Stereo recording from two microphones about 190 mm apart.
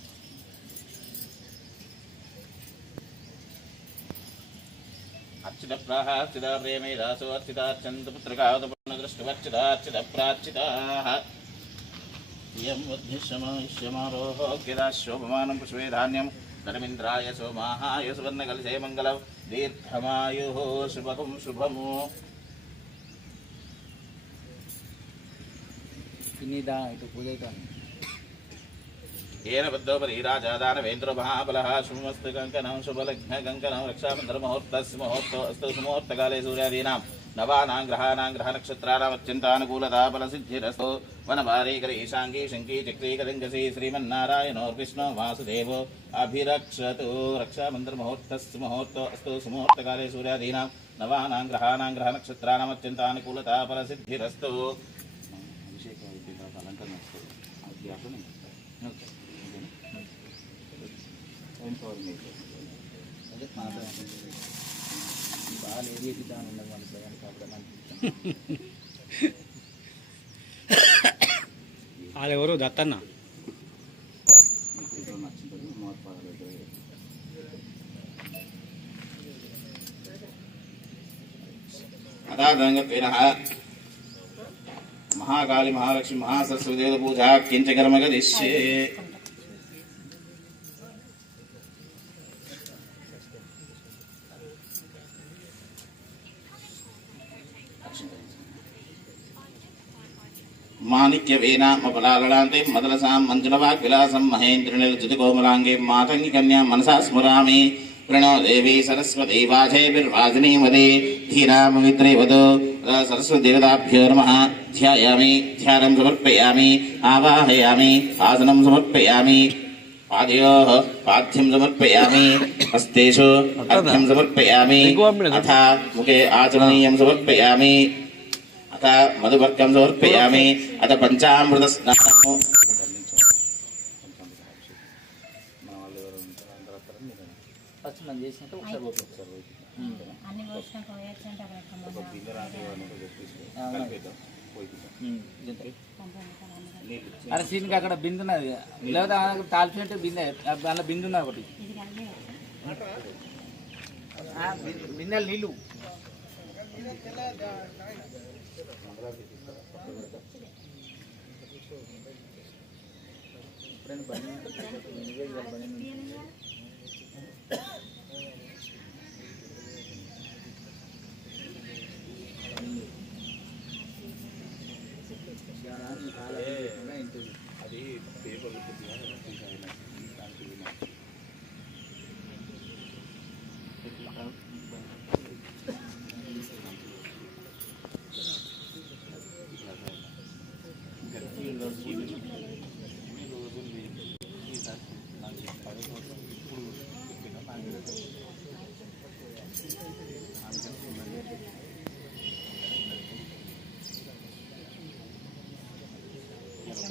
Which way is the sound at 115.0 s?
25° right (ahead or behind).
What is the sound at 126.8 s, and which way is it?
A man's voice, 30° right (ahead or behind).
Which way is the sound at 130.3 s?
35° right (ahead or behind).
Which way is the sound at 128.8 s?
30° right (ahead or behind).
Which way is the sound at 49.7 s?
Centre (ahead or behind).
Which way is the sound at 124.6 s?
Centre (ahead or behind).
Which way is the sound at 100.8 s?
25° right (ahead or behind).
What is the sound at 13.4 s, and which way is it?
Speech, 10° right (ahead or behind).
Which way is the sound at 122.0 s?
60° left (ahead or behind).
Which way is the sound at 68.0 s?
45° left (ahead or behind).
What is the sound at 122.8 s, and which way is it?
A man's voice, 35° right (ahead or behind).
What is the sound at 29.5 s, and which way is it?
A man's voice, centre (ahead or behind).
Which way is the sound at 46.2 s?
5° right (ahead or behind).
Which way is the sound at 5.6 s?
Centre (ahead or behind).